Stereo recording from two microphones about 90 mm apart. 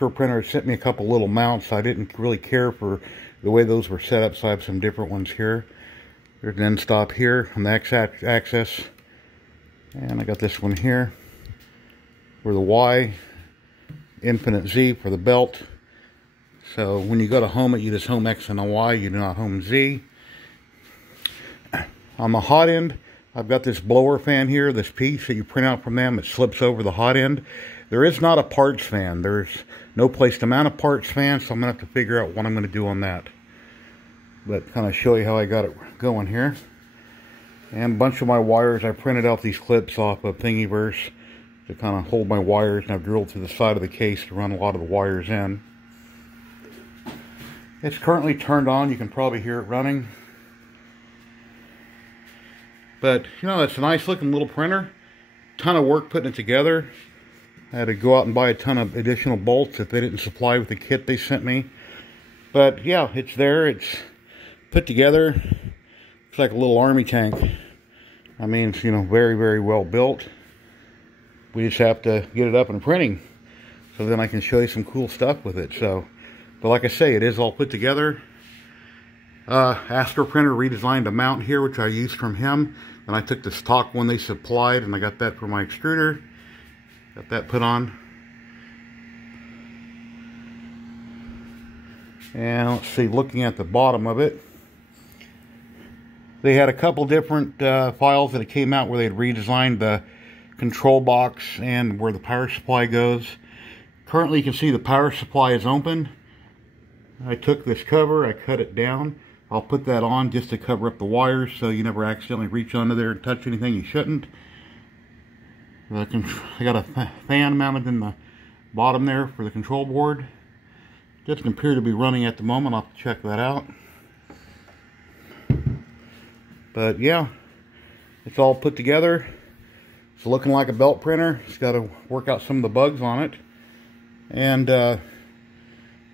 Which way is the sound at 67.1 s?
90° left.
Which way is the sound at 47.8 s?
30° left (ahead or behind).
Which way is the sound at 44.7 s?
10° left (ahead or behind).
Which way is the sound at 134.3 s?
65° left (ahead or behind).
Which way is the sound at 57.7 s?
40° left (ahead or behind).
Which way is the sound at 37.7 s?
25° left (ahead or behind).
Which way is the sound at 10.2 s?
40° left (ahead or behind).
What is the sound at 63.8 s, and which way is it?
A man's voice, 40° left (ahead or behind).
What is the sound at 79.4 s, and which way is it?
Speech, 15° left (ahead or behind).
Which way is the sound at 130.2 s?
45° left (ahead or behind).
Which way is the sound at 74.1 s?
35° left (ahead or behind).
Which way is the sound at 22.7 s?
35° left (ahead or behind).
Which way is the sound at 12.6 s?
50° left (ahead or behind).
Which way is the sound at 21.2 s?
35° left (ahead or behind).